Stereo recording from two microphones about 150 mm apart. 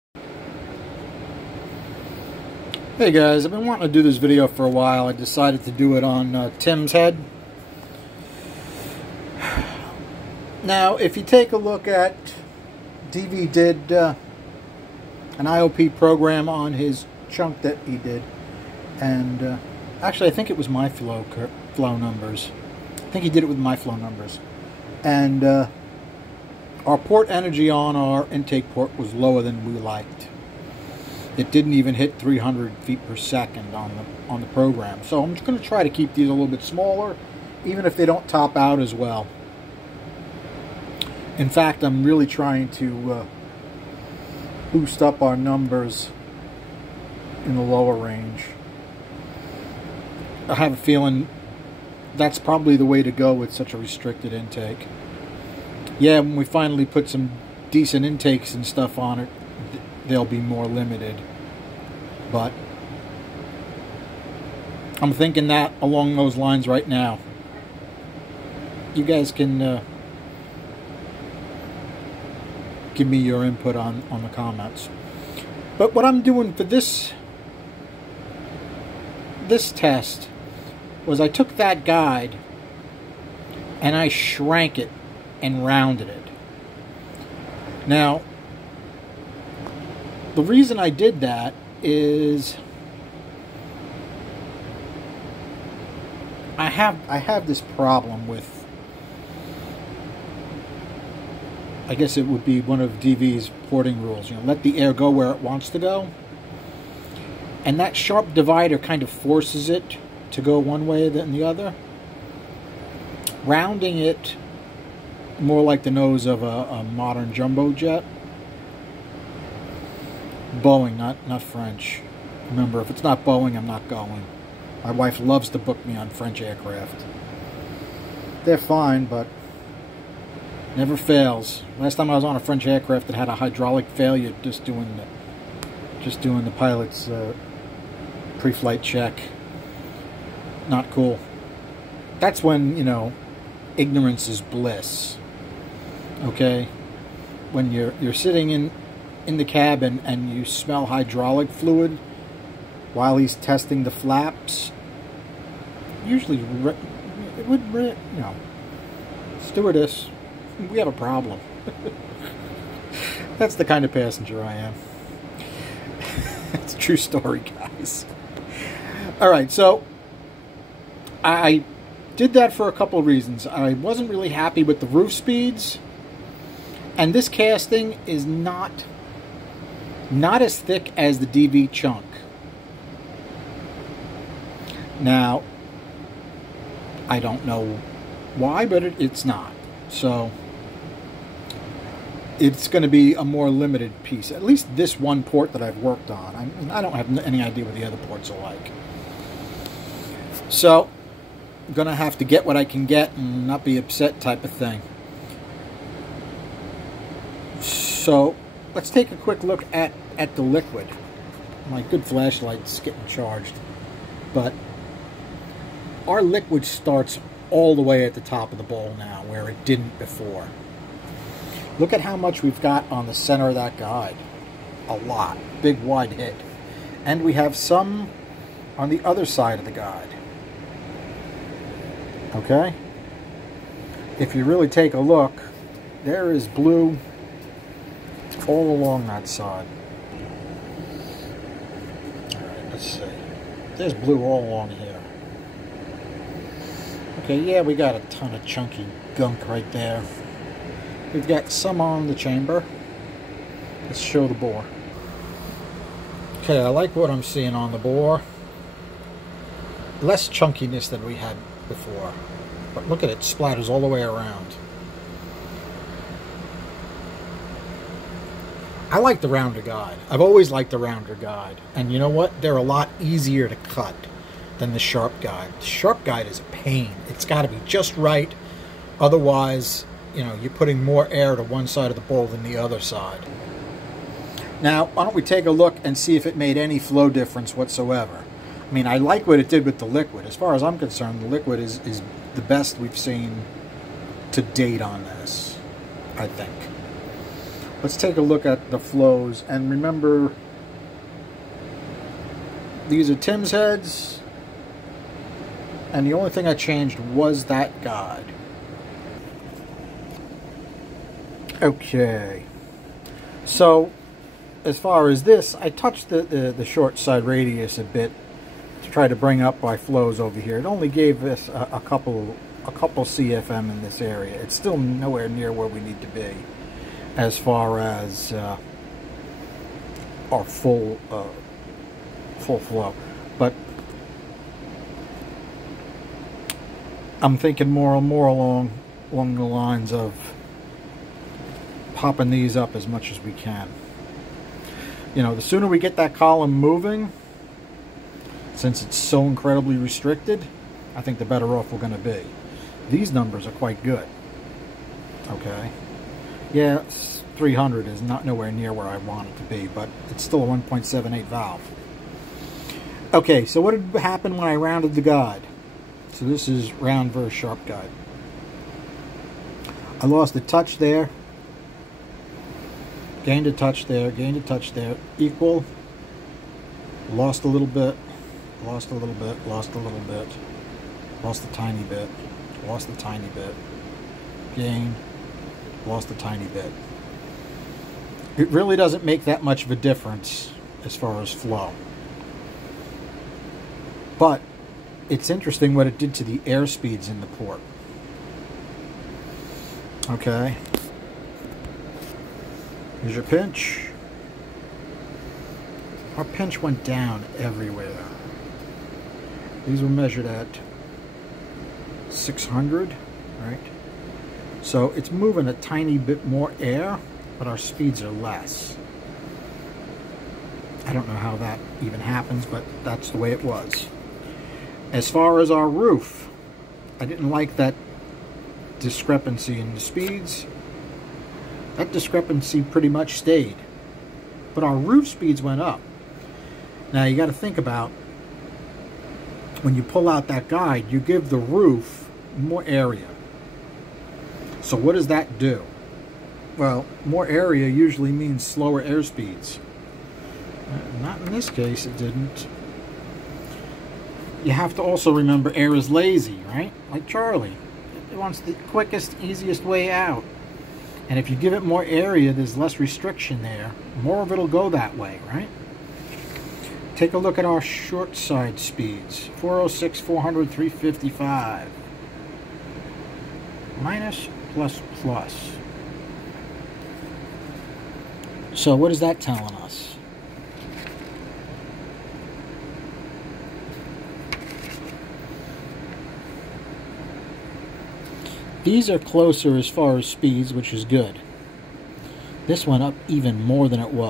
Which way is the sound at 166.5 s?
10° left (ahead or behind).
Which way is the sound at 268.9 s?
Centre (ahead or behind).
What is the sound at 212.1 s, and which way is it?
Speech, 25° left (ahead or behind).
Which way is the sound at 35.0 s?
5° left (ahead or behind).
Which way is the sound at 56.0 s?
5° left (ahead or behind).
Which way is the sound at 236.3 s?
10° left (ahead or behind).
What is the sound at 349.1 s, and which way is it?
Speech, centre (ahead or behind).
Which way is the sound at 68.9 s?
5° left (ahead or behind).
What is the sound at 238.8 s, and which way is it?
Speech, 5° right (ahead or behind).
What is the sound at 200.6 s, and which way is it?
Speech, 5° left (ahead or behind).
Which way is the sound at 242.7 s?
5° left (ahead or behind).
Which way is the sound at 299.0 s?
20° left (ahead or behind).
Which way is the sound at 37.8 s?
15° left (ahead or behind).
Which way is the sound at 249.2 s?
5° right (ahead or behind).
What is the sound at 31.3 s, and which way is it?
Speech, 10° left (ahead or behind).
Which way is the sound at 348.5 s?
20° right (ahead or behind).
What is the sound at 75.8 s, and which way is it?
Speech, 10° left (ahead or behind).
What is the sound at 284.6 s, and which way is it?
A man's voice, 5° left (ahead or behind).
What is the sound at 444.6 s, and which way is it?
Speech, 5° left (ahead or behind).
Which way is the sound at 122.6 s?
10° left (ahead or behind).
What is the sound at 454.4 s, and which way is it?
Speech, 5° right (ahead or behind).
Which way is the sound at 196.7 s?
10° left (ahead or behind).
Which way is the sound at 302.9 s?
5° left (ahead or behind).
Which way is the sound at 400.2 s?
5° left (ahead or behind).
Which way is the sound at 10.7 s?
Centre (ahead or behind).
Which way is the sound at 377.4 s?
5° left (ahead or behind).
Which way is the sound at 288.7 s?
Centre (ahead or behind).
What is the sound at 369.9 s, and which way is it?
Speech, 15° left (ahead or behind).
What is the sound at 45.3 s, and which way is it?
Speech, 10° left (ahead or behind).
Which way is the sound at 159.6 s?
10° left (ahead or behind).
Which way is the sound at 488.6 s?
35° left (ahead or behind).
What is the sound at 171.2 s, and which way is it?
Speech, 10° left (ahead or behind).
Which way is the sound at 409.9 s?
5° left (ahead or behind).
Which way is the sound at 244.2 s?
Centre (ahead or behind).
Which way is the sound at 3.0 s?
10° left (ahead or behind).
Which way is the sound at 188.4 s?
5° left (ahead or behind).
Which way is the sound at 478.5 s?
35° left (ahead or behind).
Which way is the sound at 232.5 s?
10° left (ahead or behind).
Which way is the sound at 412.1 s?
10° left (ahead or behind).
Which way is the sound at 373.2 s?
10° left (ahead or behind).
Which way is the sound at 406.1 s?
5° left (ahead or behind).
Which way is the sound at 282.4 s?
Centre (ahead or behind).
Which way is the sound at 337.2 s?
5° left (ahead or behind).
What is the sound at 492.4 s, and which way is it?
Speech, 35° left (ahead or behind).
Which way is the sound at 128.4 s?
20° left (ahead or behind).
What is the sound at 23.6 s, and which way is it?
Speech, 5° left (ahead or behind).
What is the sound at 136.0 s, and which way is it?
Speech, 5° left (ahead or behind).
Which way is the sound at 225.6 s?
5° left (ahead or behind).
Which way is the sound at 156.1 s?
10° left (ahead or behind).